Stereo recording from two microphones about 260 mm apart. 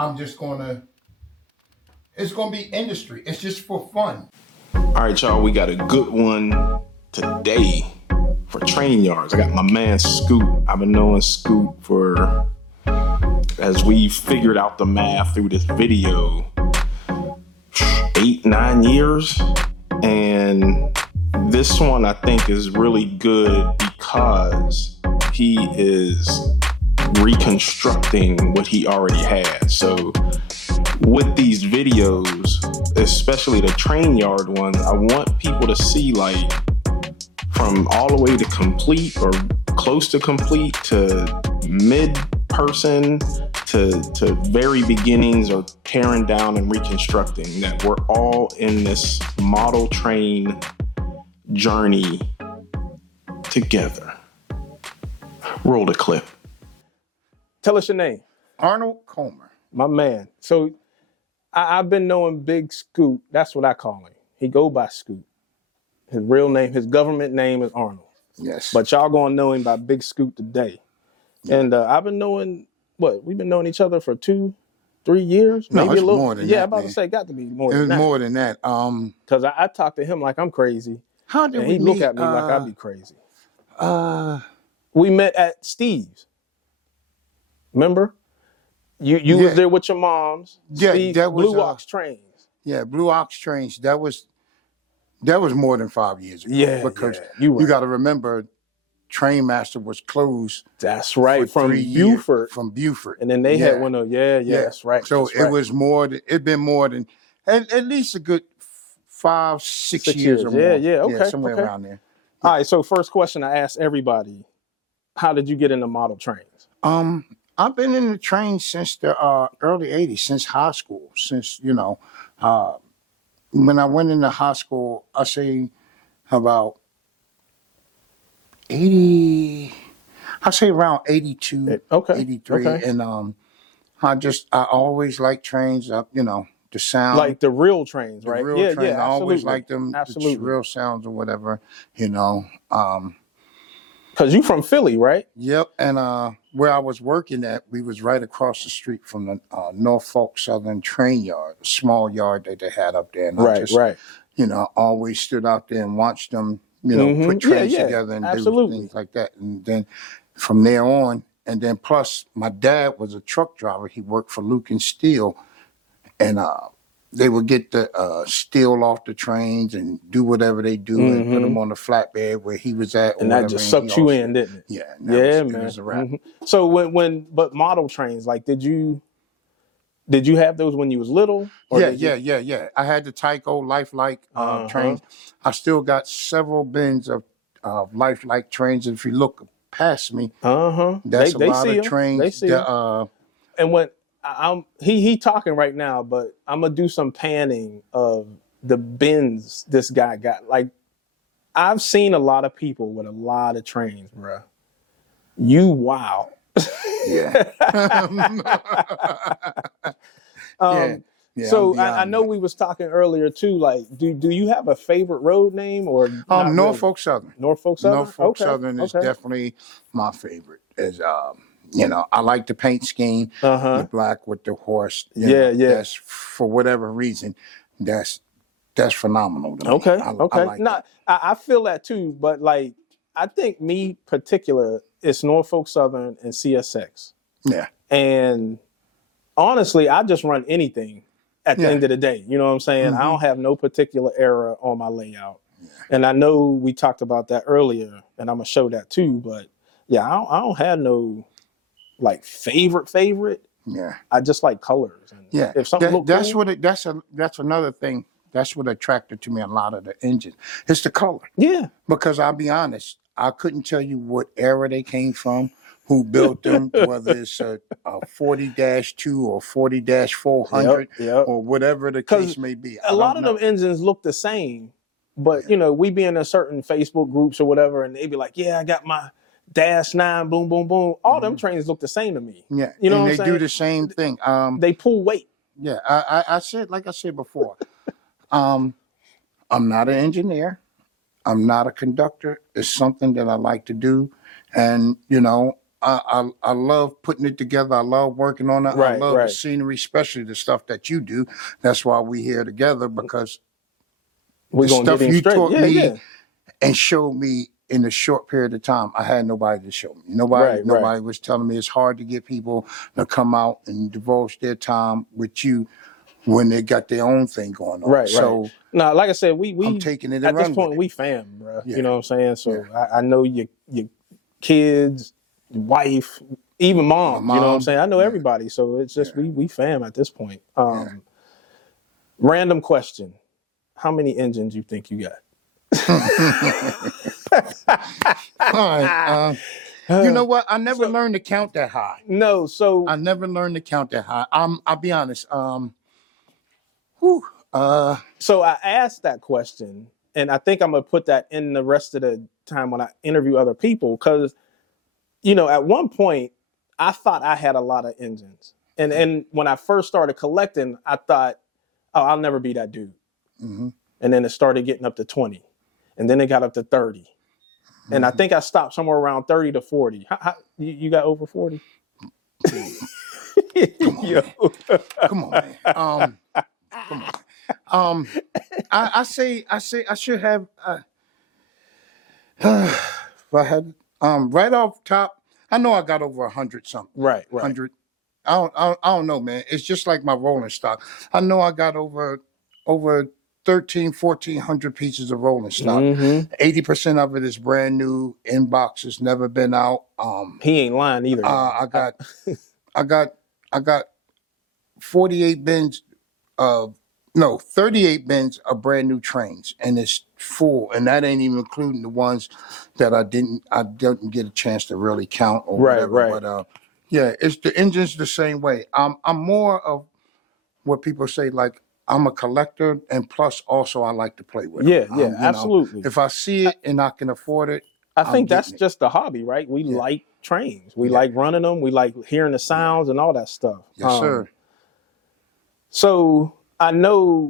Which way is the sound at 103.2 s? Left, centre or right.
Centre.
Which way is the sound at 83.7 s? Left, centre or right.
Centre.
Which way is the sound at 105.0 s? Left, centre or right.
Centre.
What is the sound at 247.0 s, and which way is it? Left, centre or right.
Speech, left.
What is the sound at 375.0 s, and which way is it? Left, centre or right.
Speech, centre.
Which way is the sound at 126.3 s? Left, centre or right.
Centre.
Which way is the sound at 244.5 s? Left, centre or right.
Left.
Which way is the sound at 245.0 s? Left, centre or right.
Centre.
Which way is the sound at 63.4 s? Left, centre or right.
Left.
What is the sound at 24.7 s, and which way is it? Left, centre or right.
Speech, centre.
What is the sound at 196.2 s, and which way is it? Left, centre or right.
Speech, centre.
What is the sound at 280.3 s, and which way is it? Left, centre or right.
Speech, left.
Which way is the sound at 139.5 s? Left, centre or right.
Centre.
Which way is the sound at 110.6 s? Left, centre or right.
Centre.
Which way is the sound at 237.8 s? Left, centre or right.
Centre.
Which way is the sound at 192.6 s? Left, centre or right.
Centre.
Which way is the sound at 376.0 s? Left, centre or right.
Centre.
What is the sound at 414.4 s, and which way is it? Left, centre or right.
Speech, centre.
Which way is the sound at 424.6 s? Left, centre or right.
Centre.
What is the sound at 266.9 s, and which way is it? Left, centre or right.
Speech, centre.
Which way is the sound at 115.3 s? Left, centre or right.
Centre.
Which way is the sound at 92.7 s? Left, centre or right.
Centre.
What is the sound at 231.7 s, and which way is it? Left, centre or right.
Speech, left.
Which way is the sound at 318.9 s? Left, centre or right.
Centre.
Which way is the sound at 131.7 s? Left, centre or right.
Centre.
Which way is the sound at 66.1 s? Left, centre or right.
Centre.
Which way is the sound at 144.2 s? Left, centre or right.
Centre.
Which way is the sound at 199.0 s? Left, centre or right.
Centre.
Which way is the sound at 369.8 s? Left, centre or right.
Centre.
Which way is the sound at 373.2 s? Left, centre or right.
Centre.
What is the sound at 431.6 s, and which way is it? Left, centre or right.
Speech, centre.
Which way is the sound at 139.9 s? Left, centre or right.
Centre.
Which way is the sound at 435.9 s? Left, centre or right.
Left.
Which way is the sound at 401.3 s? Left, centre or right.
Centre.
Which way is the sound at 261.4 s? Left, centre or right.
Centre.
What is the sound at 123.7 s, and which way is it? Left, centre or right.
Speech, centre.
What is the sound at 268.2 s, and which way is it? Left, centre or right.
Speech, right.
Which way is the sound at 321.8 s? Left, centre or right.
Left.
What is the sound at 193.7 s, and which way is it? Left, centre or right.
A man's voice, centre.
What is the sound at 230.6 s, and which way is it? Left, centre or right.
Speech, centre.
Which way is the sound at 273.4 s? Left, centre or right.
Centre.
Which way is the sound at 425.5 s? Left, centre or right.
Left.